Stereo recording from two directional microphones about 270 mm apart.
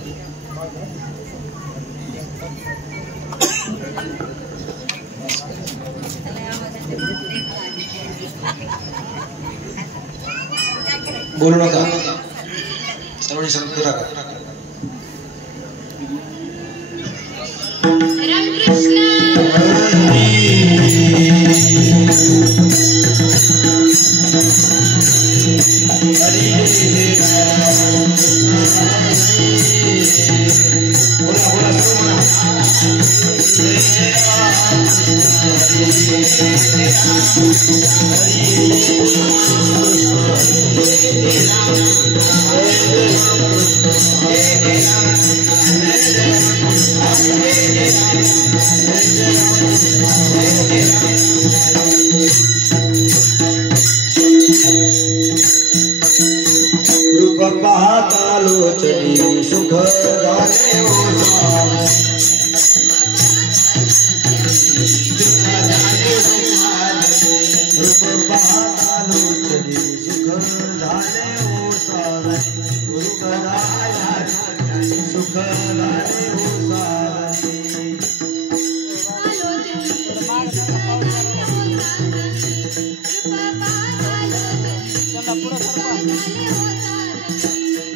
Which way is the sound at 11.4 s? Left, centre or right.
Right.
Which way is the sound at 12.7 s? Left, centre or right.
Right.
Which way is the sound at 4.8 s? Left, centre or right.
Right.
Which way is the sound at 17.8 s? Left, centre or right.
Right.